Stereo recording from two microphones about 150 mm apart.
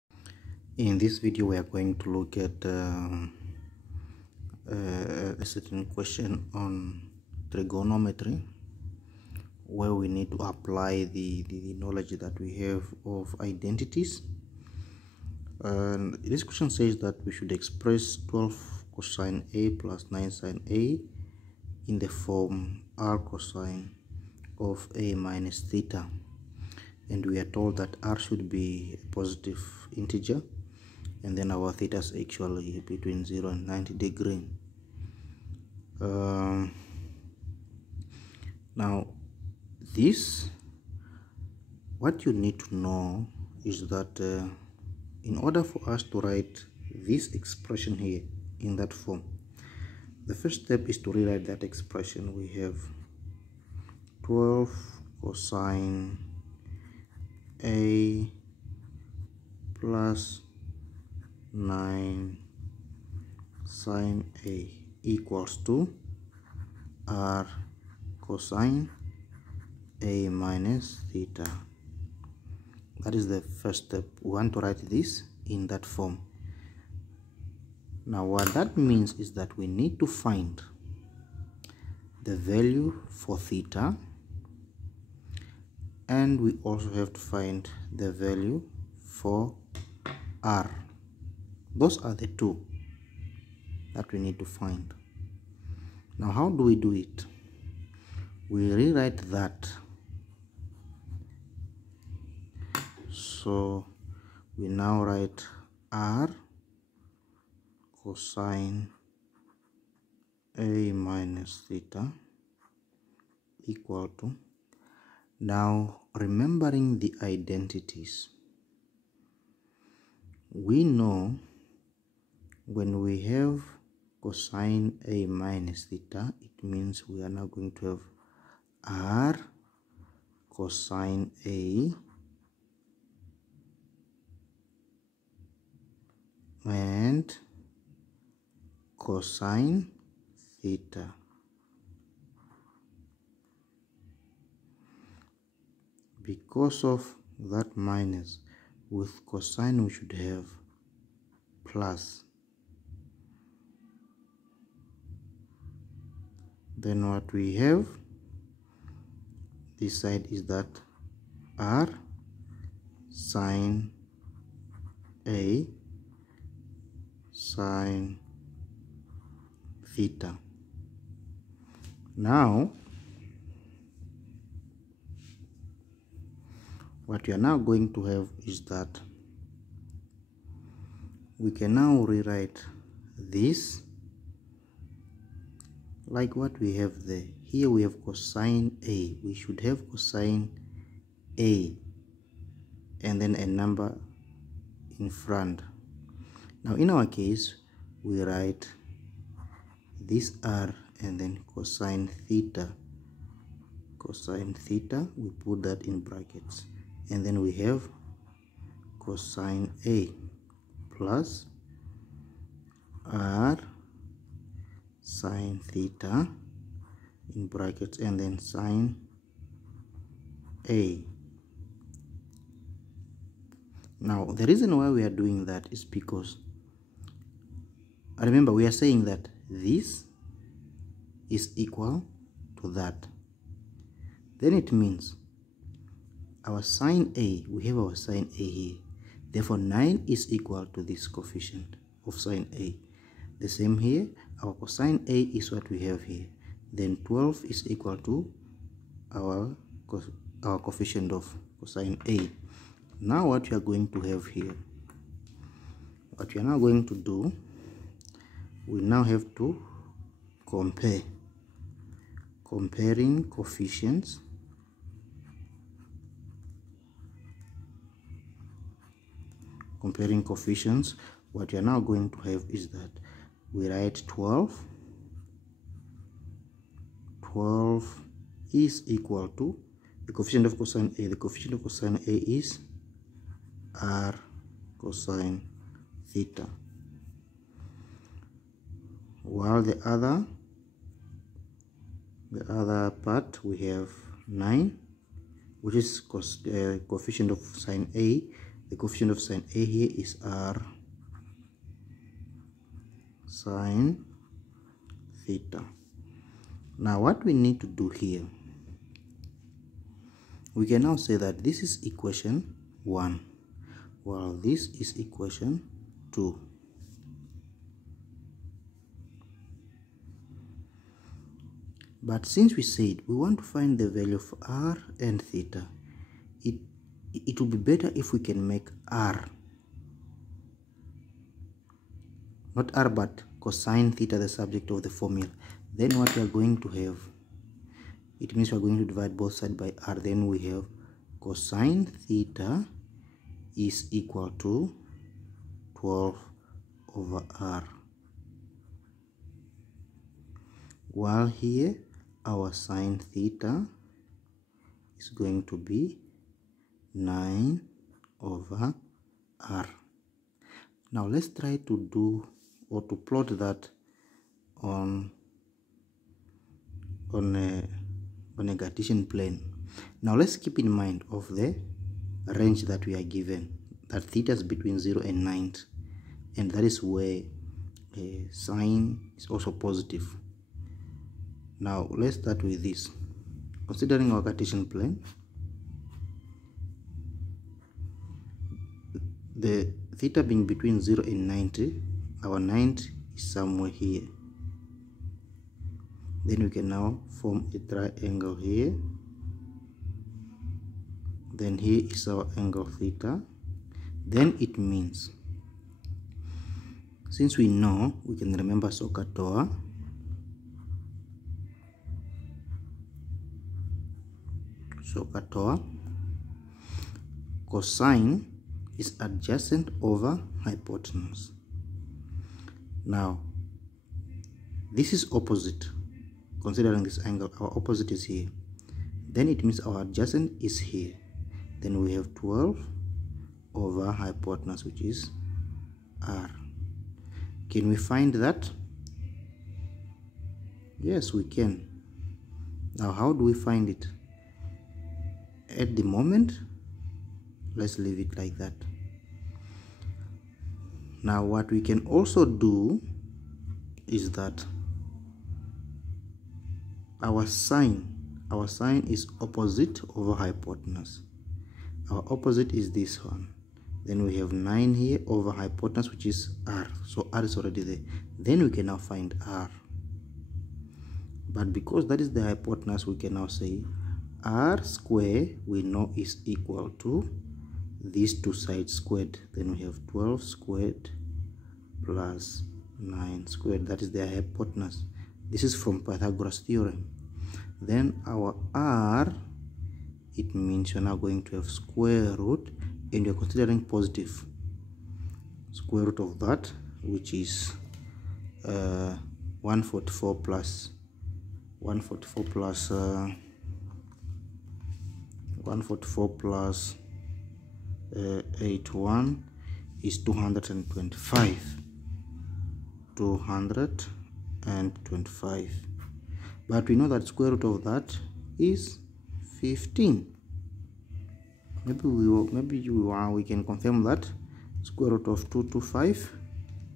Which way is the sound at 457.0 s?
10° left (ahead or behind).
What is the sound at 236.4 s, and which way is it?
Speech, 10° left (ahead or behind).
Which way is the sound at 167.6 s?
10° left (ahead or behind).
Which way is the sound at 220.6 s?
15° left (ahead or behind).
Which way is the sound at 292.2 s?
15° left (ahead or behind).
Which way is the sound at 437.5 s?
5° left (ahead or behind).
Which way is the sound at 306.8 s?
20° left (ahead or behind).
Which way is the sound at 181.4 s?
15° left (ahead or behind).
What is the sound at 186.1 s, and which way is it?
Speech, 10° left (ahead or behind).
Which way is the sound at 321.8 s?
15° left (ahead or behind).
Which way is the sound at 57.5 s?
15° left (ahead or behind).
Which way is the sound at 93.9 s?
10° left (ahead or behind).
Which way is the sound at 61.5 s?
15° left (ahead or behind).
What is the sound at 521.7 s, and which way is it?
Speech, 5° left (ahead or behind).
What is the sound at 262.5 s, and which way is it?
Speech, 20° left (ahead or behind).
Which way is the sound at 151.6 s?
10° left (ahead or behind).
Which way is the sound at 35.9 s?
10° left (ahead or behind).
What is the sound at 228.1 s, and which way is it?
Speech, 10° left (ahead or behind).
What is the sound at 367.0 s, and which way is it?
Speech, 5° left (ahead or behind).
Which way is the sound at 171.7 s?
10° left (ahead or behind).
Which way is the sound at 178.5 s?
15° left (ahead or behind).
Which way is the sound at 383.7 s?
5° left (ahead or behind).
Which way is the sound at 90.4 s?
15° left (ahead or behind).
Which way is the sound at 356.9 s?
15° left (ahead or behind).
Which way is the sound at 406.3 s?
10° left (ahead or behind).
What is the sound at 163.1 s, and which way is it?
Speech, 10° left (ahead or behind).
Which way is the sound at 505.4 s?
5° left (ahead or behind).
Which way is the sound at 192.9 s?
10° left (ahead or behind).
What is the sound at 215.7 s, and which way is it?
Speech, 15° left (ahead or behind).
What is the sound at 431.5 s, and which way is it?
Speech, 5° left (ahead or behind).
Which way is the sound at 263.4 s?
20° left (ahead or behind).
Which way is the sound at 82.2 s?
10° left (ahead or behind).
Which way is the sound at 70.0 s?
15° left (ahead or behind).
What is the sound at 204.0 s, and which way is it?
Speech, 15° left (ahead or behind).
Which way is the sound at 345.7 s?
10° left (ahead or behind).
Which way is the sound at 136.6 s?
15° left (ahead or behind).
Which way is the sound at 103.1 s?
5° left (ahead or behind).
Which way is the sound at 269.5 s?
20° left (ahead or behind).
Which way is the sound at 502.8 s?
5° left (ahead or behind).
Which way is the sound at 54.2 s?
15° left (ahead or behind).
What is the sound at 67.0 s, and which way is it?
Speech, 15° left (ahead or behind).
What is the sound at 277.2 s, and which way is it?
Speech, 15° left (ahead or behind).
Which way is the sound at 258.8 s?
20° left (ahead or behind).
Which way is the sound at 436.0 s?
5° left (ahead or behind).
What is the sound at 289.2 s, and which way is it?
Speech, 15° left (ahead or behind).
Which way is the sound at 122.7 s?
15° left (ahead or behind).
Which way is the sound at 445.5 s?
10° left (ahead or behind).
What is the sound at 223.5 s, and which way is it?
Speech, 10° left (ahead or behind).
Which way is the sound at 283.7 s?
20° left (ahead or behind).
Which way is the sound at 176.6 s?
15° left (ahead or behind).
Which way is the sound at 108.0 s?
15° left (ahead or behind).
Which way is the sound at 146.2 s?
15° left (ahead or behind).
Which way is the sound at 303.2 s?
20° left (ahead or behind).